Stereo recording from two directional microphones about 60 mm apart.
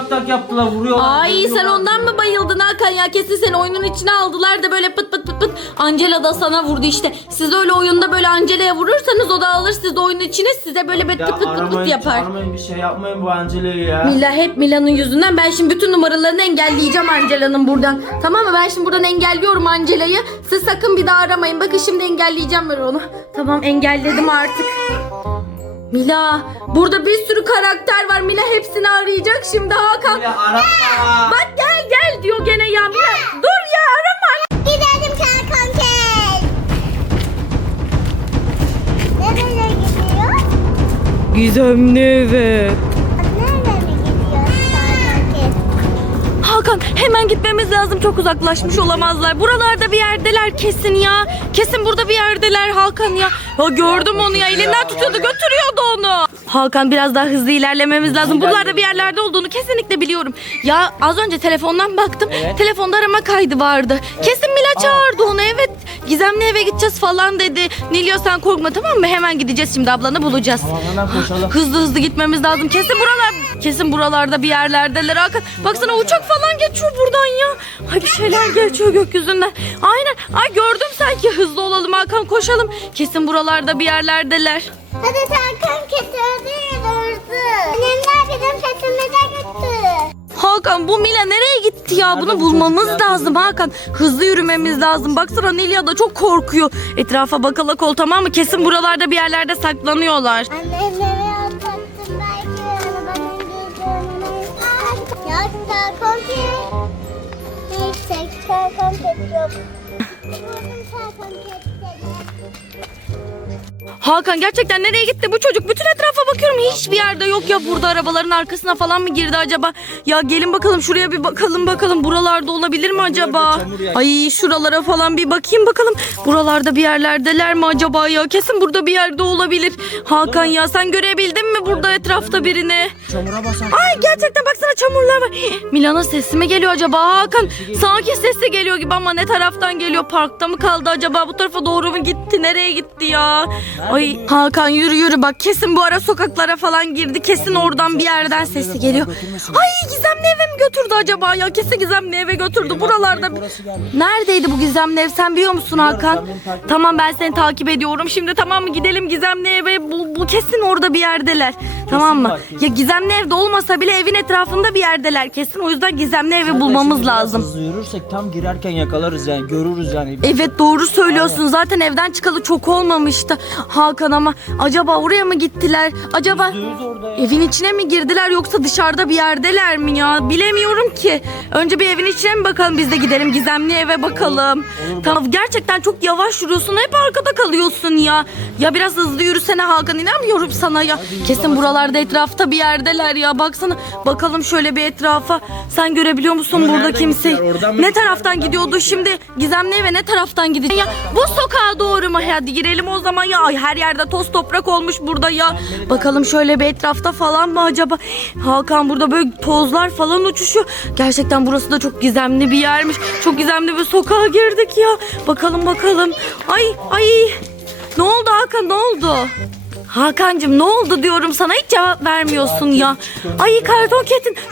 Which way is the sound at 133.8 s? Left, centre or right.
Left.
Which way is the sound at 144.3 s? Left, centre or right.
Left.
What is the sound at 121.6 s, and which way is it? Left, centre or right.
Speech, left.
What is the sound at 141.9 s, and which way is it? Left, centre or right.
Speech, left.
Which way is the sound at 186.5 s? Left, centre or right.
Left.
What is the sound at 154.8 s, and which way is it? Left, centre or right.
Speech, left.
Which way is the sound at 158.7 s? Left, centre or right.
Left.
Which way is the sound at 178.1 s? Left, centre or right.
Left.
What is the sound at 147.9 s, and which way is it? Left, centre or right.
Speech, left.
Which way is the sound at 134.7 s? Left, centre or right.
Left.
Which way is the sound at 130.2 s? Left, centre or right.
Left.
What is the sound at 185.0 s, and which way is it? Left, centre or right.
Speech, left.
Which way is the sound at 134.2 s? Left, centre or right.
Left.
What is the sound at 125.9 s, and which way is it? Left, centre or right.
Speech, left.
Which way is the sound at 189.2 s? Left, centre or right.
Left.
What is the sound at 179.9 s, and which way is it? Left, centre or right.
Speech, left.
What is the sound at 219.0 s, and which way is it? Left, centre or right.
A woman's voice, centre.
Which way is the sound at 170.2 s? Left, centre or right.
Left.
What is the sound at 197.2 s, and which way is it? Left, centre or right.
Speech, left.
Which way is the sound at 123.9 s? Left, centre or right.
Left.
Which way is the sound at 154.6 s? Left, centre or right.
Left.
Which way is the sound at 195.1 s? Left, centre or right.
Left.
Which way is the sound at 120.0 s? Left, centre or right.
Left.